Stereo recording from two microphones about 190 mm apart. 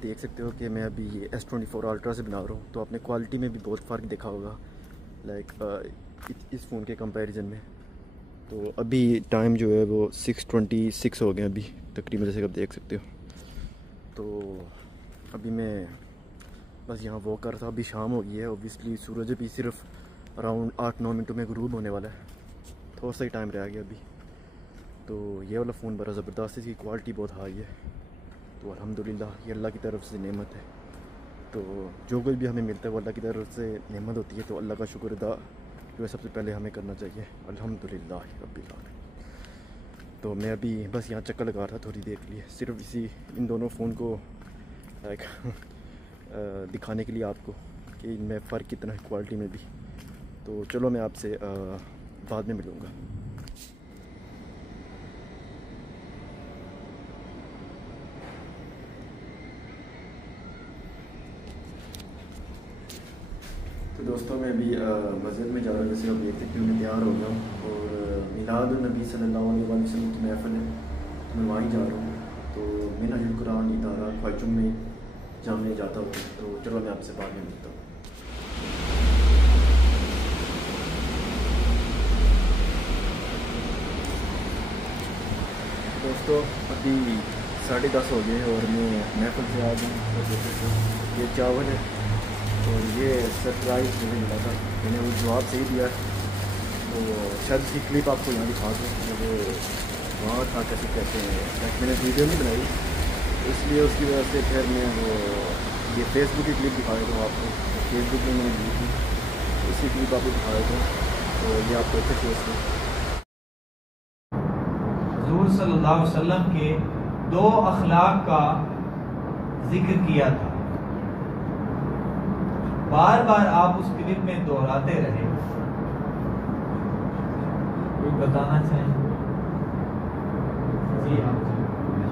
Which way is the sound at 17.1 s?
15° right (ahead or behind).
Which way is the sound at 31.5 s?
10° right (ahead or behind).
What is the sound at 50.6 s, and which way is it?
Speech, 5° right (ahead or behind).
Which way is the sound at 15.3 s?
20° right (ahead or behind).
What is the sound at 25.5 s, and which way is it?
Speech, 10° right (ahead or behind).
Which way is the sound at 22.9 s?
10° right (ahead or behind).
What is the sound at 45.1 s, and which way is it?
Speech, 10° right (ahead or behind).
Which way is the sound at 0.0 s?
15° right (ahead or behind).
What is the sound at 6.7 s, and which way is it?
Speech, 20° right (ahead or behind).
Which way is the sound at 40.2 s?
5° right (ahead or behind).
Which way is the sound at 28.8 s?
5° right (ahead or behind).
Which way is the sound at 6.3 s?
5° left (ahead or behind).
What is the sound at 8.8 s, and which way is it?
Speech, 5° right (ahead or behind).